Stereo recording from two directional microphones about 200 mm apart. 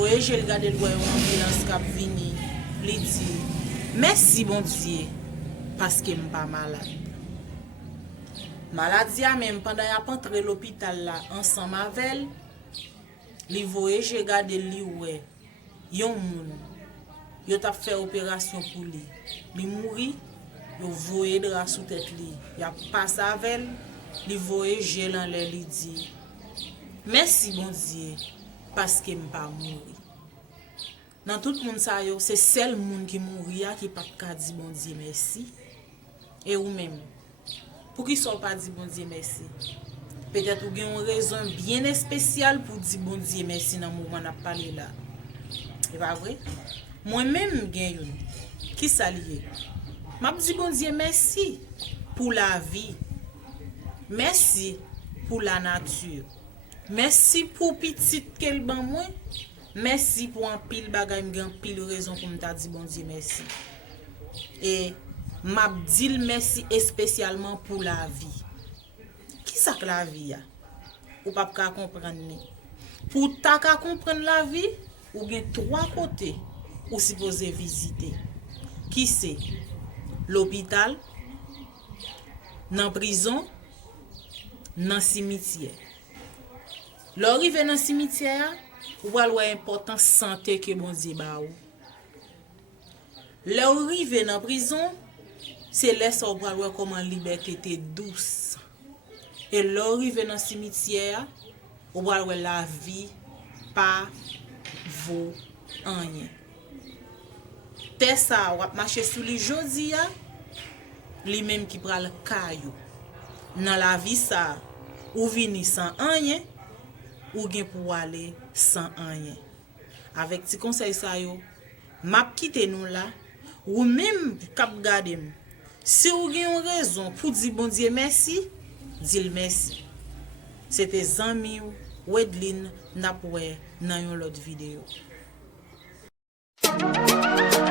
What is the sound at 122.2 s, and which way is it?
Speech, 50° right (ahead or behind).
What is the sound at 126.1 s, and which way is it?
Speech, 15° right (ahead or behind).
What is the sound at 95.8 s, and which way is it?
Speech, 15° right (ahead or behind).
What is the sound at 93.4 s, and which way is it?
Speech, 15° right (ahead or behind).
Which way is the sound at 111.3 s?
10° right (ahead or behind).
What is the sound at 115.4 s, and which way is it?
Speech, 15° right (ahead or behind).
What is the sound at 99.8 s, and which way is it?
Speech, 15° right (ahead or behind).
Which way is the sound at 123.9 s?
15° right (ahead or behind).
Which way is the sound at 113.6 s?
15° right (ahead or behind).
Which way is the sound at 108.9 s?
50° right (ahead or behind).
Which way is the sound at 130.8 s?
15° right (ahead or behind).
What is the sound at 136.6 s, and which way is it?
Music, centre (ahead or behind).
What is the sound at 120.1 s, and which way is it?
Speech, 15° right (ahead or behind).